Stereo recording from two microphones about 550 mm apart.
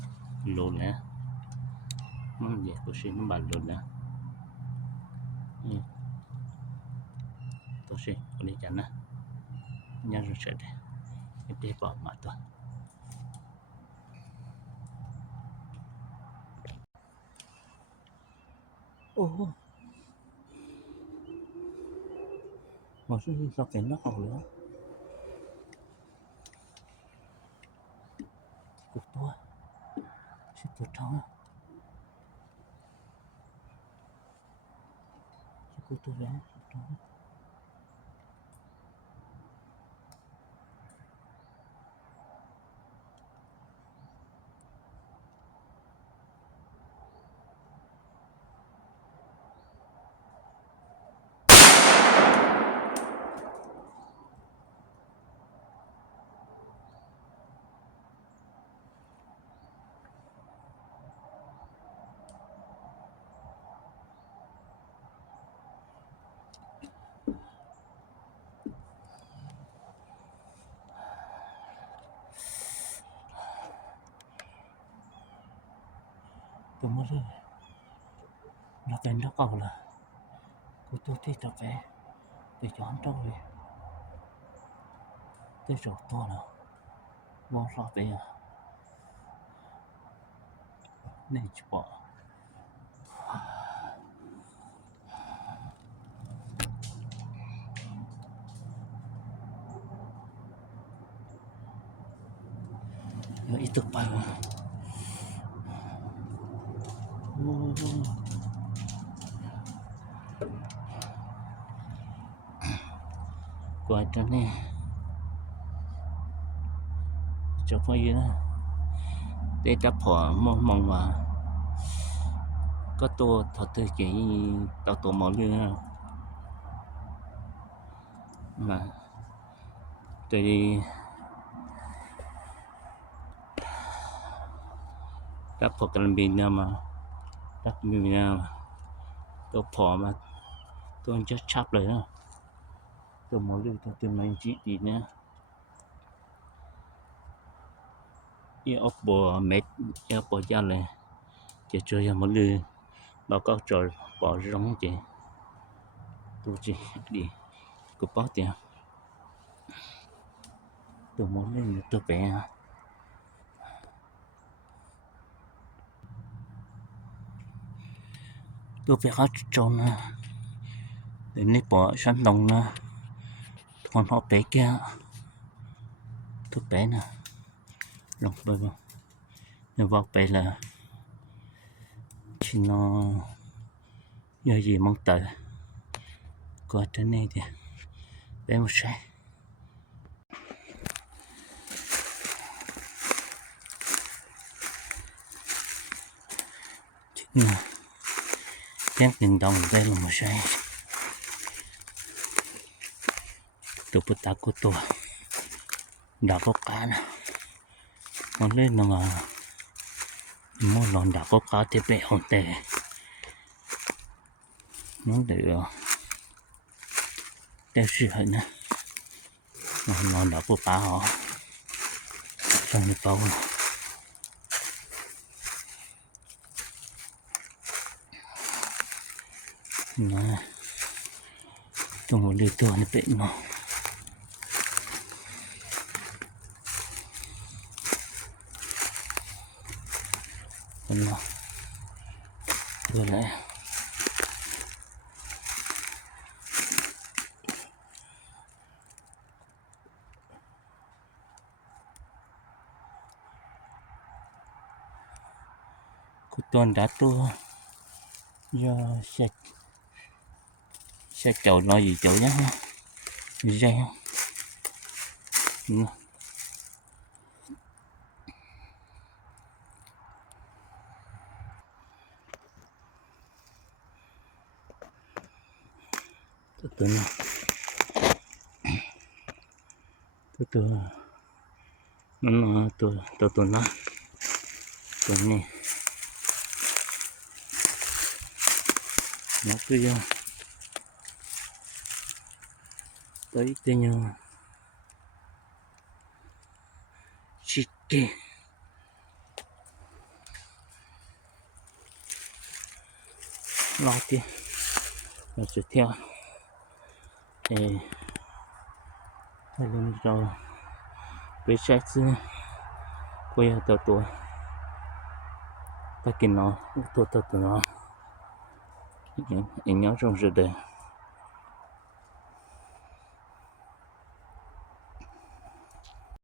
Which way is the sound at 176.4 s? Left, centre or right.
Left.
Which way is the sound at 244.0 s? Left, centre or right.
Left.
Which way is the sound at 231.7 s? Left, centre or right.
Left.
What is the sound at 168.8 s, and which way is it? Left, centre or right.
Speech, left.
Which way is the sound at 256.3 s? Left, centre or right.
Left.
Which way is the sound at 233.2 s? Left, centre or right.
Left.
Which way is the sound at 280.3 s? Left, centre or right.
Left.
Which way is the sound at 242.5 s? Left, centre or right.
Left.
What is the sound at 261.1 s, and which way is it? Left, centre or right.
Speech, left.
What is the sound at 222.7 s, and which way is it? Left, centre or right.
Speech, left.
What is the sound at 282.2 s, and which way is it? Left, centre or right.
Speech, left.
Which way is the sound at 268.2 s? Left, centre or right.
Left.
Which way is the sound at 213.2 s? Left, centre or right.
Left.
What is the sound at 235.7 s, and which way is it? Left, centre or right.
Crushing, left.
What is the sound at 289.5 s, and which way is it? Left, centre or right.
Speech, left.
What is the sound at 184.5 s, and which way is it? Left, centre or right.
Speech, left.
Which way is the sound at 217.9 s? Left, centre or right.
Left.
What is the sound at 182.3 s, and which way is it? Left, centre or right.
Mantra, left.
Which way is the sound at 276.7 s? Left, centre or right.
Left.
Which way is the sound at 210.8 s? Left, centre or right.
Left.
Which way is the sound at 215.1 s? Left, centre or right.
Left.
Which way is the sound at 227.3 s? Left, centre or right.
Left.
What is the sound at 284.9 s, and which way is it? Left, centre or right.
Crumpling, left.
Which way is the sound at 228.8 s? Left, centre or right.
Left.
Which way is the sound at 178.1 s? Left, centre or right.
Left.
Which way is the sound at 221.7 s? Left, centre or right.
Left.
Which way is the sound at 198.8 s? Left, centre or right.
Left.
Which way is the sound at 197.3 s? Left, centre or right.
Left.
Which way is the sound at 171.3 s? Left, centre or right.
Left.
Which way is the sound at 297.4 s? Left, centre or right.
Left.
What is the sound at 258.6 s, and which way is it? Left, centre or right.
Speech, left.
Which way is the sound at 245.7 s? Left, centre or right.
Left.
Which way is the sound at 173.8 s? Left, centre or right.
Left.